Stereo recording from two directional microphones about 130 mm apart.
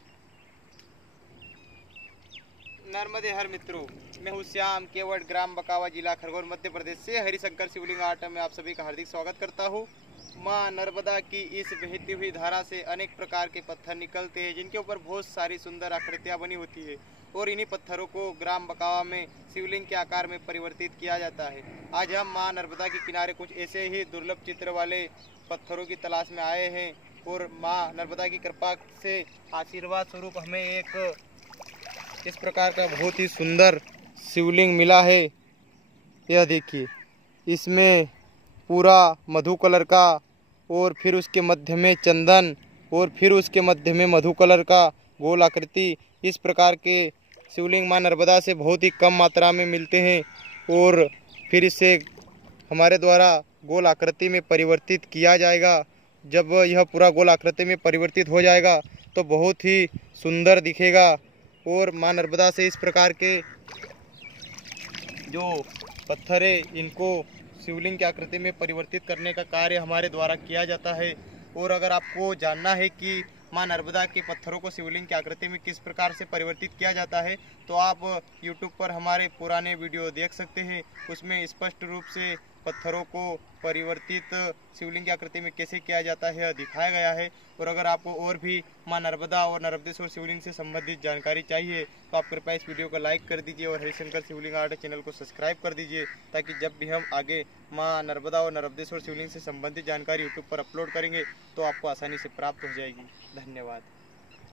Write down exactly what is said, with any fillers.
नर्मदे हर मित्रों, मैं हूँ श्याम केवट, ग्राम बकावा, जिला खरगोन, मध्य प्रदेश से हरिशंकर शिवलिंग आर्ट में आप सभी का हार्दिक स्वागत करता हूँ। माँ नर्मदा की इस बहती हुई धारा से अनेक प्रकार के पत्थर निकलते हैं, जिनके ऊपर बहुत सारी सुंदर आकृतियाँ बनी होती है और इन्हीं पत्थरों को ग्राम बकावा में शिवलिंग के आकार में परिवर्तित किया जाता है। आज हम माँ नर्मदा के किनारे कुछ ऐसे ही दुर्लभ चित्र वाले पत्थरों की तलाश में आए हैं और माँ नर्मदा की कृपा से आशीर्वाद स्वरूप हमें एक इस प्रकार का बहुत ही सुंदर शिवलिंग मिला है। यह देखिए, इसमें पूरा मधु कलर का और फिर उसके मध्य में चंदन और फिर उसके मध्य में मधु कलर का गोल आकृति, इस प्रकार के शिवलिंग माँ नर्मदा से बहुत ही कम मात्रा में मिलते हैं और फिर इसे हमारे द्वारा गोल आकृति में परिवर्तित किया जाएगा। जब यह पूरा गोल आकृति में परिवर्तित हो जाएगा तो बहुत ही सुंदर दिखेगा और माँ नर्मदा से इस प्रकार के जो पत्थर है इनको शिवलिंग की आकृति में परिवर्तित करने का कार्य हमारे द्वारा किया जाता है। और अगर आपको जानना है कि माँ नर्मदा के पत्थरों को शिवलिंग की आकृति में किस प्रकार से परिवर्तित किया जाता है तो आप यूट्यूब पर हमारे पुराने वीडियो देख सकते हैं। उसमें स्पष्ट रूप से पत्थरों को परिवर्तित शिवलिंग की आकृति में कैसे किया जाता है यह दिखाया गया है। और अगर आपको और भी माँ नर्मदा और नर्मदेश्वर शिवलिंग से संबंधित जानकारी चाहिए तो आप कृपया इस वीडियो को लाइक कर दीजिए और हरिशंकर शिवलिंग आर्ट चैनल को सब्सक्राइब कर दीजिए, ताकि जब भी हम आगे माँ नर्मदा और नर्मदेश्वर शिवलिंग से संबंधित जानकारी यूट्यूब पर अपलोड करेंगे तो आपको आसानी से प्राप्त हो जाएगी। धन्यवाद।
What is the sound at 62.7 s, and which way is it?
Speech, 90° right.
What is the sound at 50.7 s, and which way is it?
Speech, 75° right (ahead or behind).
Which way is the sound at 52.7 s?
90° right.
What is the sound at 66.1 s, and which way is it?
Speech, 50° right (ahead or behind).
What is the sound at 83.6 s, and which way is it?
Speech, 35° right (ahead or behind).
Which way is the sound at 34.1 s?
70° right (ahead or behind).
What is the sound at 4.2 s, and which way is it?
Speech, 45° right (ahead or behind).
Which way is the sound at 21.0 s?
35° right (ahead or behind).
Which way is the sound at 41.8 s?
40° right (ahead or behind).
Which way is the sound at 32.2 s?
45° right (ahead or behind).